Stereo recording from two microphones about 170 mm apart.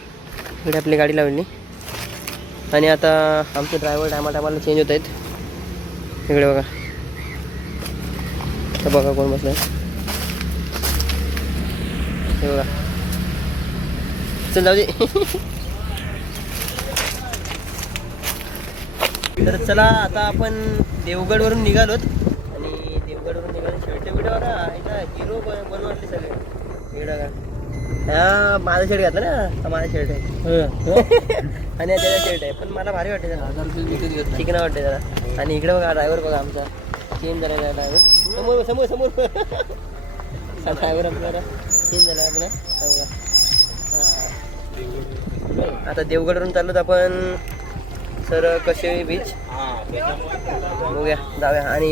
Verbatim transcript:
इकडे आपली गाडी लावली आणि आता आमचे ड्रायव्हर टायमा टायमाला चेंज होत आहेत. इकडे बघा, तर बघा कोण बसलं हे बघा. चल जाऊ दे. तर चला आता आपण देवगडवरून निघालोत आणि देवगडवरून निघालो शर्ट बिडवर ना हिरो बनवले सगळे. इकडं का हा माझा शर्ट घातला ना, हा माझा शर्ट आहे आणि त्याचा शर्ट आहे, पण मला भारी वाटते जरा, चिकना वाटते जरा. आणि इकडे बघा ड्रायव्हर बघा आमचा चेंज झाला ड्रायव्हर. समोर समोर समोर ड्रायव्हर आपल्याला चेंज झाला आपला. आता देवगडवरून चाललोत आपण सर कशेळी बीच. बघूया जाऊया आणि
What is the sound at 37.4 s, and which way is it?
Speech, 35° right (ahead or behind).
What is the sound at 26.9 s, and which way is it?
Speech, 20° right (ahead or behind).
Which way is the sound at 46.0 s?
5° left (ahead or behind).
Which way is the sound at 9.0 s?
15° left (ahead or behind).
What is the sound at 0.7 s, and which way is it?
Speech, centre (ahead or behind).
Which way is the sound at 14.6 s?
30° left (ahead or behind).